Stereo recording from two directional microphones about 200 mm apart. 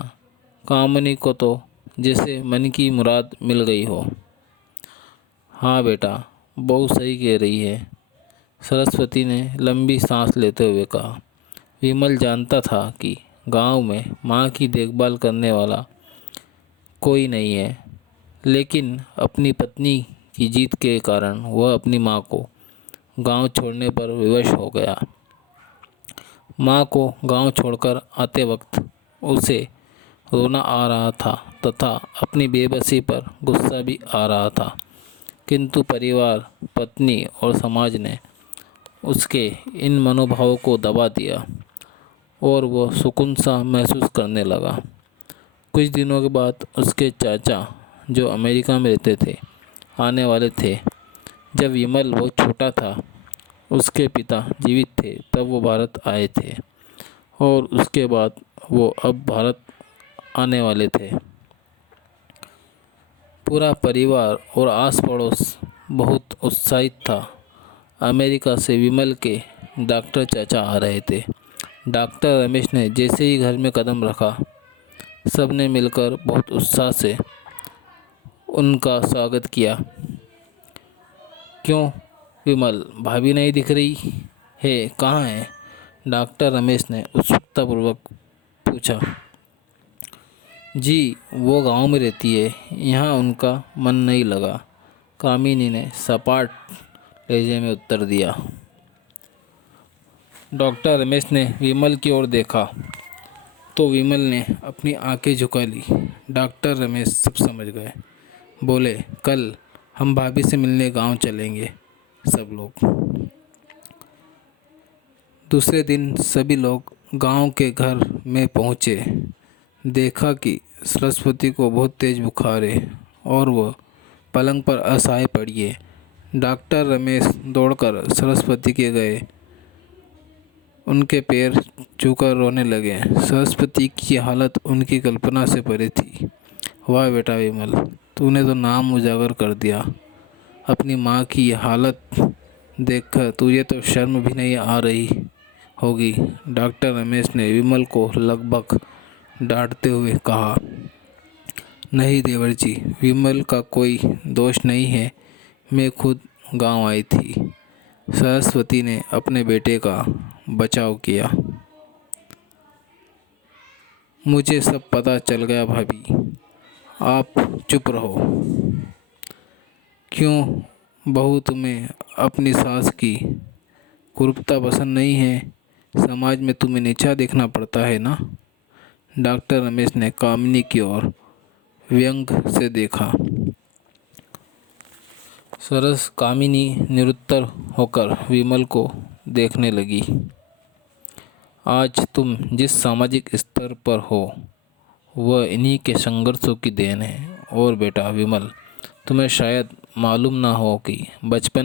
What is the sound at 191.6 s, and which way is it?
Speech, 50° left (ahead or behind).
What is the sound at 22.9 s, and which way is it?
Speech, 50° left (ahead or behind).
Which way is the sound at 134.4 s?
50° left (ahead or behind).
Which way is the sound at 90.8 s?
50° left (ahead or behind).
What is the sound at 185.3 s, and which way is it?
Speech, 45° left (ahead or behind).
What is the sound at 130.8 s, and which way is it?
Speech, 45° left (ahead or behind).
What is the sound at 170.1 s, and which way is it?
Speech, 50° left (ahead or behind).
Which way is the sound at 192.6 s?
45° left (ahead or behind).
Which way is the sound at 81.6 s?
45° left (ahead or behind).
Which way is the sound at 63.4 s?
50° left (ahead or behind).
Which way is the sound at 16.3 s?
50° left (ahead or behind).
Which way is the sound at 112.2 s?
50° left (ahead or behind).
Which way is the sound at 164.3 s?
50° left (ahead or behind).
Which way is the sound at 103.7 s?
40° left (ahead or behind).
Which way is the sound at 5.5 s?
45° left (ahead or behind).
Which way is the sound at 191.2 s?
45° left (ahead or behind).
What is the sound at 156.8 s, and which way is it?
Speech, 50° left (ahead or behind).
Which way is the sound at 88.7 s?
50° left (ahead or behind).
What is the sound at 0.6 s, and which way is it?
Speech, 45° left (ahead or behind).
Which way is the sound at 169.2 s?
50° left (ahead or behind).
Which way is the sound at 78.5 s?
45° left (ahead or behind).